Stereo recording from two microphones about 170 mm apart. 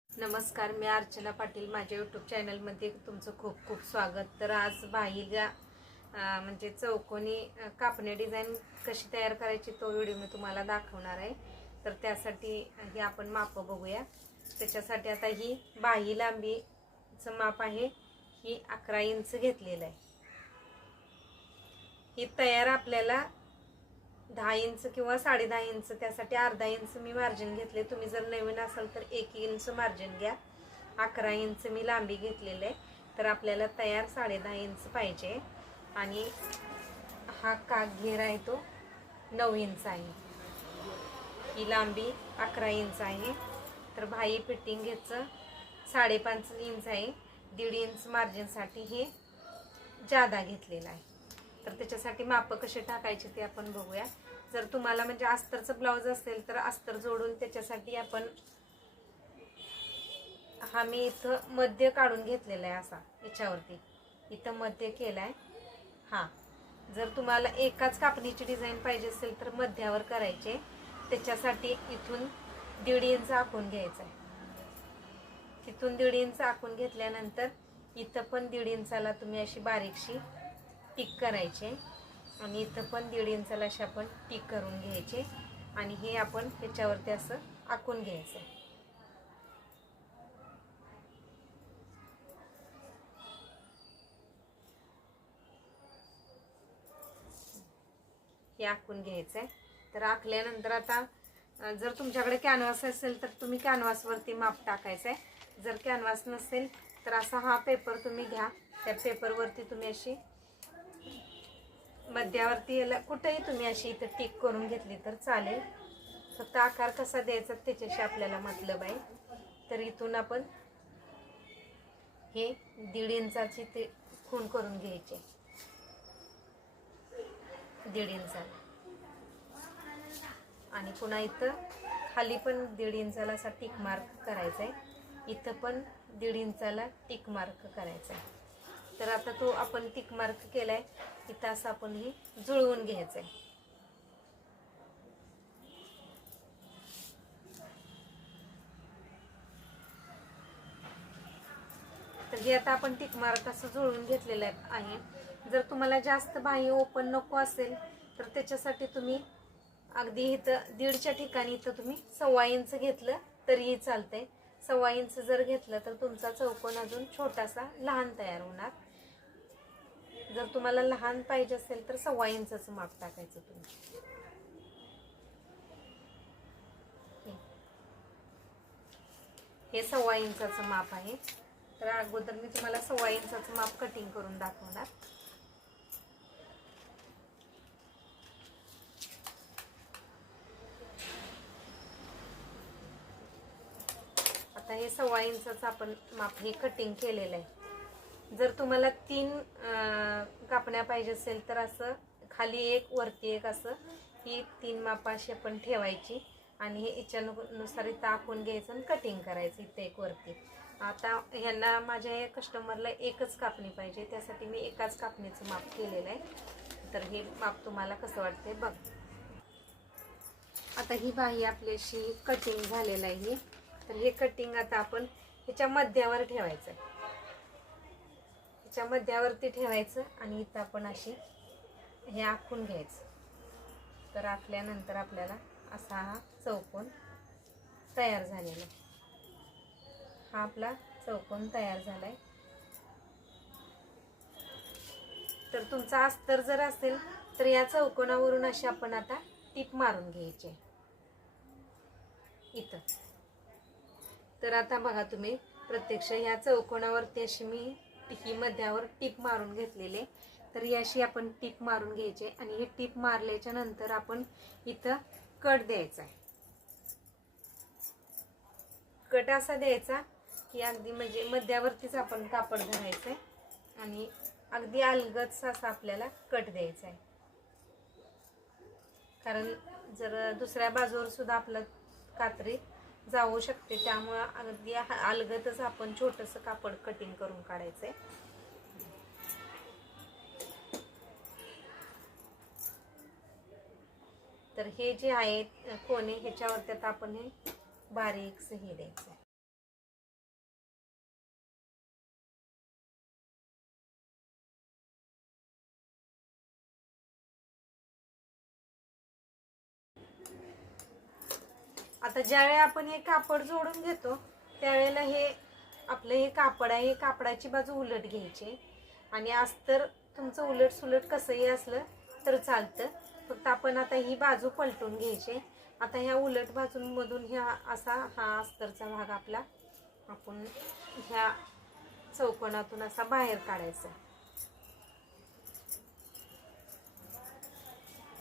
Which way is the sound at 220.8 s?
15° right (ahead or behind).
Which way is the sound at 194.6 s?
10° right (ahead or behind).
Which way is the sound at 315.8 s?
15° right (ahead or behind).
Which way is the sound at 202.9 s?
15° right (ahead or behind).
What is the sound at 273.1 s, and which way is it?
A woman's voice, 15° right (ahead or behind).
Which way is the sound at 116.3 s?
15° right (ahead or behind).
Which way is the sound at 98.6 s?
5° right (ahead or behind).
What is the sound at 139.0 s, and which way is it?
A woman's voice, 15° right (ahead or behind).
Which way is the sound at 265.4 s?
20° right (ahead or behind).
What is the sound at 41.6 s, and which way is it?
A woman's voice, 5° left (ahead or behind).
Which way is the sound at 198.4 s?
15° right (ahead or behind).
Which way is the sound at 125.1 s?
10° right (ahead or behind).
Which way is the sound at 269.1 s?
10° right (ahead or behind).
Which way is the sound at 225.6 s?
15° right (ahead or behind).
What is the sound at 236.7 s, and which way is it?
Speech, 20° right (ahead or behind).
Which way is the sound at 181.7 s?
5° right (ahead or behind).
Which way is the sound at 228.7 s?
15° right (ahead or behind).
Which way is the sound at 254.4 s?
25° right (ahead or behind).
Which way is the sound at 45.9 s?
5° right (ahead or behind).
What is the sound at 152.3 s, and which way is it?
A woman's voice, 10° right (ahead or behind).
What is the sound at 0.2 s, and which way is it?
A woman's voice, 10° right (ahead or behind).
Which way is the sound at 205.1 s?
10° right (ahead or behind).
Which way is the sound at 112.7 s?
15° right (ahead or behind).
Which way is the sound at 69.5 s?
5° right (ahead or behind).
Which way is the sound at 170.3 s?
10° right (ahead or behind).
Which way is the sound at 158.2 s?
15° right (ahead or behind).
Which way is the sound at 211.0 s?
15° right (ahead or behind).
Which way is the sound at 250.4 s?
15° right (ahead or behind).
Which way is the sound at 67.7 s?
5° right (ahead or behind).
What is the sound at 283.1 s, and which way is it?
A woman's voice, 15° right (ahead or behind).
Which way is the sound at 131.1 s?
10° right (ahead or behind).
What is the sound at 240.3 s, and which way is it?
A woman's voice, 15° right (ahead or behind).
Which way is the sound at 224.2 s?
10° right (ahead or behind).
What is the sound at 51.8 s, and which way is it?
A woman's voice, 10° right (ahead or behind).